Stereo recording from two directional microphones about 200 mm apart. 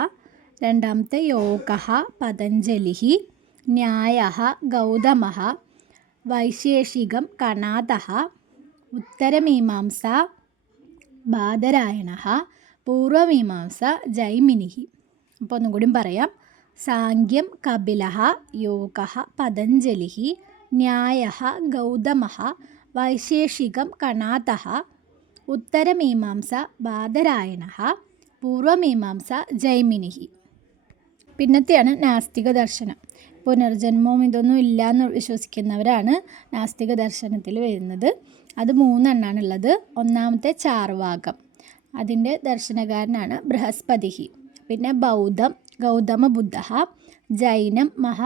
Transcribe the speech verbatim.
രണ്ടാമത്തെ യോഗഃ പതഞ്ജലിഃ, ന്യായഃ ഗൗതമഃ, വൈശേഷികം കണാദഃ, ഉത്തരമീമാംസ ബാദരായണഃ, പൂർവമീമാംസ ജൈമിനിഃ. അപ്പോൾ ഒന്നും കൂടി പറയാം. സാംഖ്യം കപിലഃ, യോഗഃ പതഞ്ജലിഃ, ന്യായഃ ഗൗതമഃ, വൈശേഷികം കണാദഃ, ഉത്തരമീമാംസ ബാദരായണഃ, പൂർവമീമാംസ ജൈമിനിഃ. പിന്നത്തെയാണ് നാസ്തിക ദർശനം. പുനർജന്മവും ഇതൊന്നും ഇല്ല എന്ന് വിശ്വസിക്കുന്നവരാണ് നാസ്തിക ദർശനത്തിൽ വരുന്നത്. അത് മൂന്നെണ്ണാണുള്ളത്. ഒന്നാമത്തെ ചാർവാകം, അതിൻ്റെ ദർശനകാരനാണ് ബൃഹസ്പതി. പിന്നെ ബൗദ്ധം ഗൗതമ ബുദ്ധ, ജൈനം മഹാ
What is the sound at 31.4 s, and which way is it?
Speech, 45° right (ahead or behind).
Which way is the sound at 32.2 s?
40° right (ahead or behind).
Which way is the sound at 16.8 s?
45° right (ahead or behind).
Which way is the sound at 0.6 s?
45° right (ahead or behind).